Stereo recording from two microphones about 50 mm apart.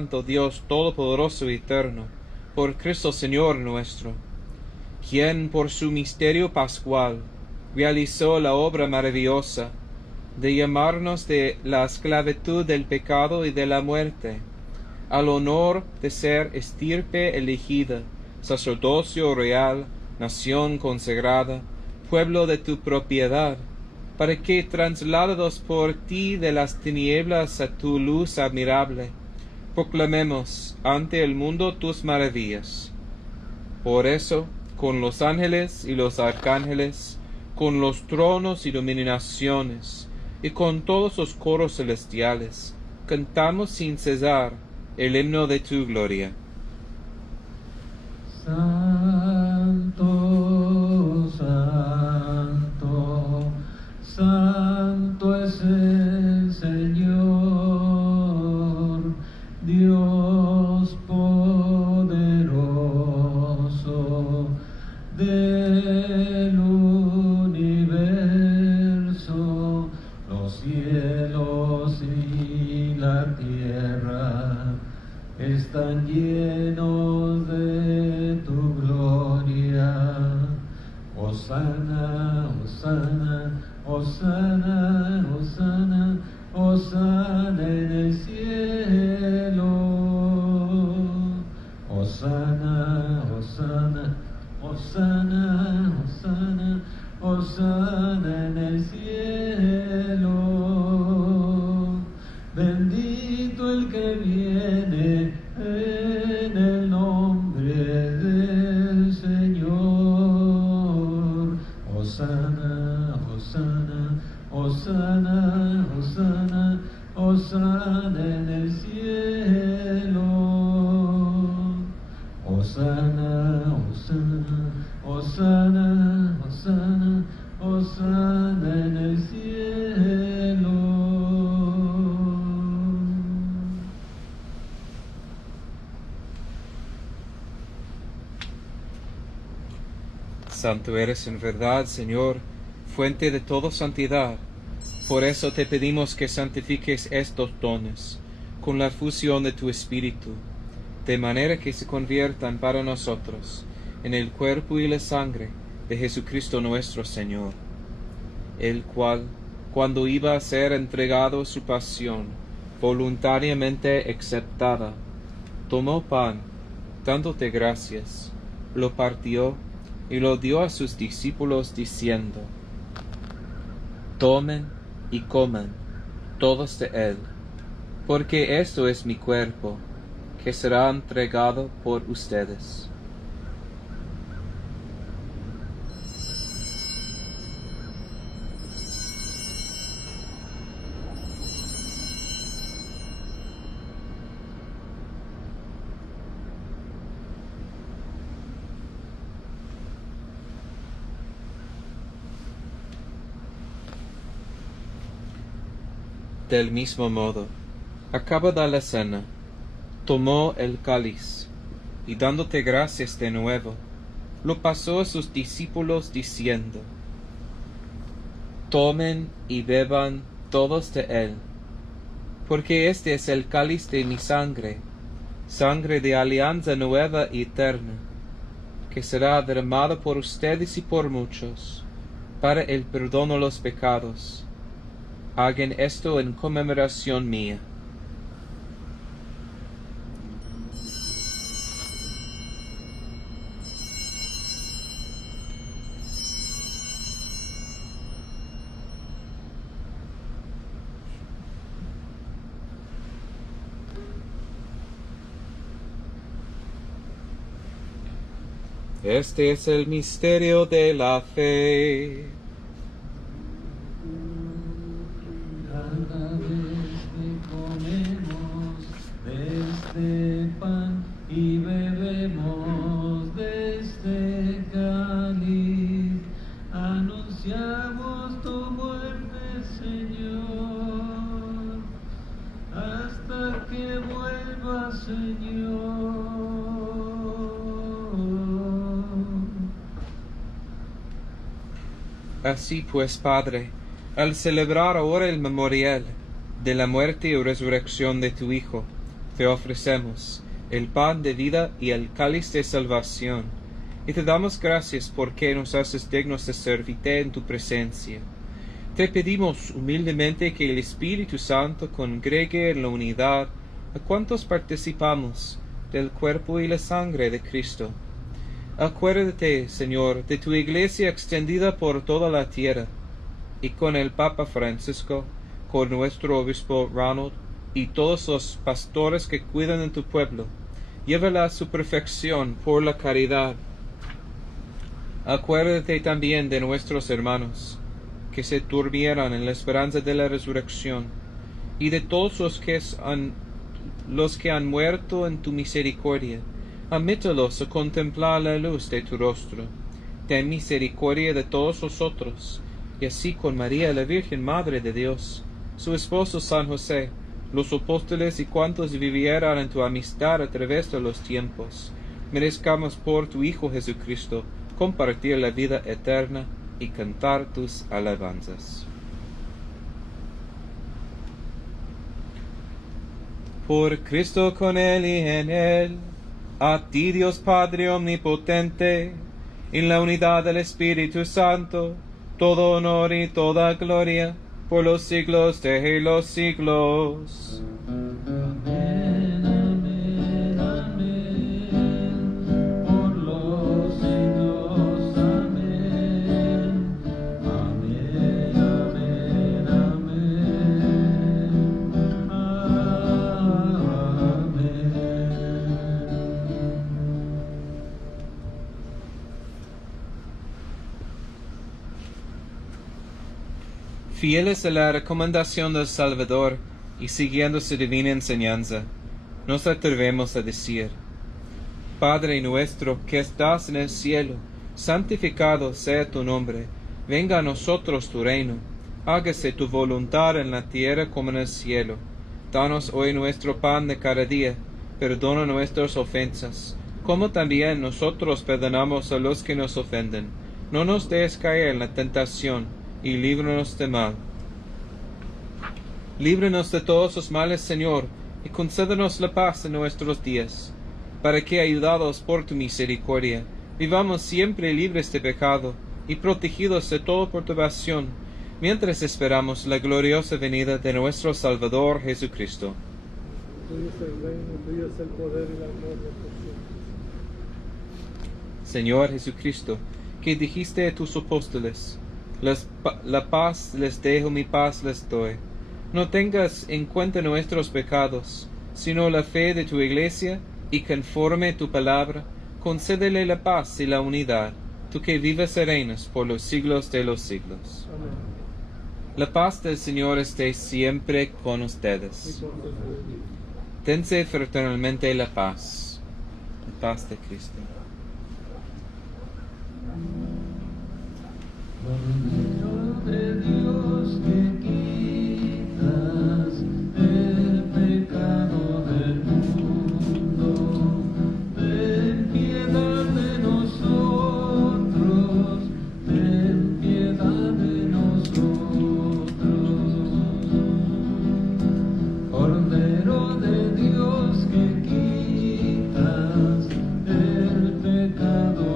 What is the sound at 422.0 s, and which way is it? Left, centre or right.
Speech, centre.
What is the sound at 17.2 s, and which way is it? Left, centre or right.
Speech, centre.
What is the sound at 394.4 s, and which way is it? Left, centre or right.
Music, centre.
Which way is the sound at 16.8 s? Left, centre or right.
Right.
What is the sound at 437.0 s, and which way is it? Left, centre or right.
Speech, centre.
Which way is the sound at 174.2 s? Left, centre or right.
Centre.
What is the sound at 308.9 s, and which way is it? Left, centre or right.
A man's voice, centre.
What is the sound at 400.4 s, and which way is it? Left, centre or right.
Music, centre.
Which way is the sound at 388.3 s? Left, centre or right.
Centre.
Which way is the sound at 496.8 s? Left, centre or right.
Centre.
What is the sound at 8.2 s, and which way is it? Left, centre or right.
Speech, centre.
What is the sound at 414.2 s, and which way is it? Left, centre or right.
Speech, centre.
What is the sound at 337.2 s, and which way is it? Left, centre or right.
Speech, centre.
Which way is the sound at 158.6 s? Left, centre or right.
Centre.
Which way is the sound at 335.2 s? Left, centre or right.
Centre.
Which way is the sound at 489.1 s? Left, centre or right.
Centre.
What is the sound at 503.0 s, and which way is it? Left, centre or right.
Music, centre.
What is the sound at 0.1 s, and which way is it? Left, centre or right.
Speech, centre.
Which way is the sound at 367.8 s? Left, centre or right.
Centre.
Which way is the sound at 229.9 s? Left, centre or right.
Centre.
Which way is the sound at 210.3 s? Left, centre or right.
Centre.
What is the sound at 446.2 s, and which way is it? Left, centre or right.
Speech, centre.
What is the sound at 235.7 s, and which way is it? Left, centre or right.
Speech, centre.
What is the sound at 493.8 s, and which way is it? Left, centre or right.
Speech, centre.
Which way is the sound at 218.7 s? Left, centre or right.
Centre.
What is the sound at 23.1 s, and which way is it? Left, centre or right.
A man's voice, centre.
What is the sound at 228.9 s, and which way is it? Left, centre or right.
Speech, centre.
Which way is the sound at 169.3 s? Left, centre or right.
Right.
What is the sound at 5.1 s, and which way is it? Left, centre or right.
Speech, centre.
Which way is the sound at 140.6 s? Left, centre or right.
Centre.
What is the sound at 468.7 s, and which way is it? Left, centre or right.
A man's voice, centre.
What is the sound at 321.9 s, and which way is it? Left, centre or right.
Speech, centre.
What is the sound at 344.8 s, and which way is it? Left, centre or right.
Speech, centre.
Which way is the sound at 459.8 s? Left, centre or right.
Centre.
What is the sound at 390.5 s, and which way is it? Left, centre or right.
Music, centre.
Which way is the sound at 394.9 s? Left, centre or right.
Centre.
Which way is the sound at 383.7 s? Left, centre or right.
Centre.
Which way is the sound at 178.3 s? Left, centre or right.
Centre.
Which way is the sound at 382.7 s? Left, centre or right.
Centre.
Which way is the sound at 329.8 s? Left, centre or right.
Centre.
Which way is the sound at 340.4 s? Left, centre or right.
Centre.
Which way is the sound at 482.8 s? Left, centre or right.
Centre.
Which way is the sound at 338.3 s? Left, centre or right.
Centre.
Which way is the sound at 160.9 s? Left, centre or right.
Centre.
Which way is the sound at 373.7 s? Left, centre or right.
Centre.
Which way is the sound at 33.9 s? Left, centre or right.
Centre.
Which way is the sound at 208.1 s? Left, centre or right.
Centre.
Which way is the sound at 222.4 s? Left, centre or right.
Centre.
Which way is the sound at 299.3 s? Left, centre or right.
Centre.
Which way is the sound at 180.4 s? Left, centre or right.
Centre.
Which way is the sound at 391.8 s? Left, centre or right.
Centre.